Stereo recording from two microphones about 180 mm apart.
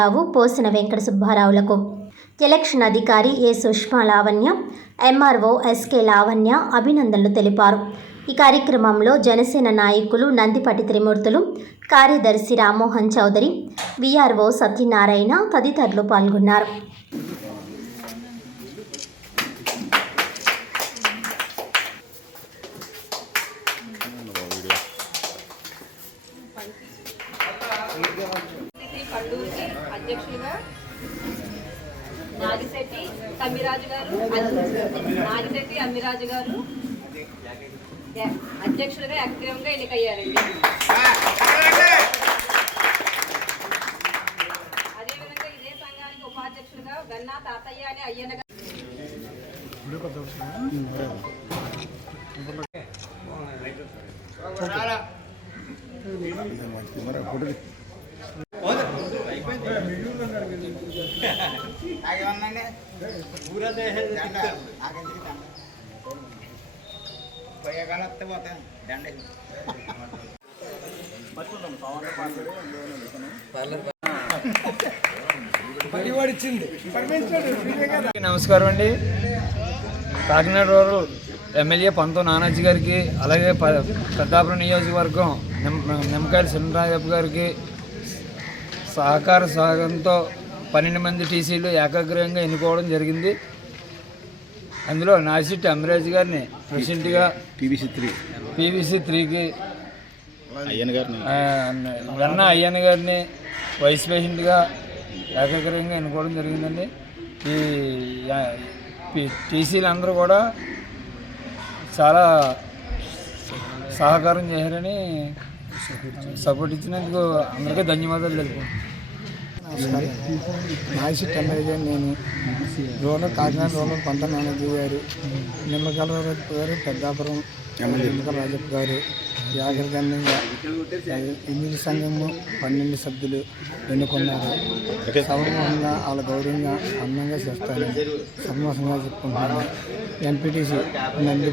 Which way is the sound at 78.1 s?
30° right (ahead or behind).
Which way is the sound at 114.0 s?
35° right (ahead or behind).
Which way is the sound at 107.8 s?
35° right (ahead or behind).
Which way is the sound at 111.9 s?
35° right (ahead or behind).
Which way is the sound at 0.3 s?
20° right (ahead or behind).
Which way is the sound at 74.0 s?
35° right (ahead or behind).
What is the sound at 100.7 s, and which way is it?
A man's voice, 50° right (ahead or behind).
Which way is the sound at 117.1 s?
10° right (ahead or behind).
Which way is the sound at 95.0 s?
25° right (ahead or behind).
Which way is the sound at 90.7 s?
25° right (ahead or behind).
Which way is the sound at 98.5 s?
35° right (ahead or behind).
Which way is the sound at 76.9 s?
45° left (ahead or behind).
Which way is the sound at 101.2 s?
30° right (ahead or behind).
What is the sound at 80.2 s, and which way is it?
Speech, 30° right (ahead or behind).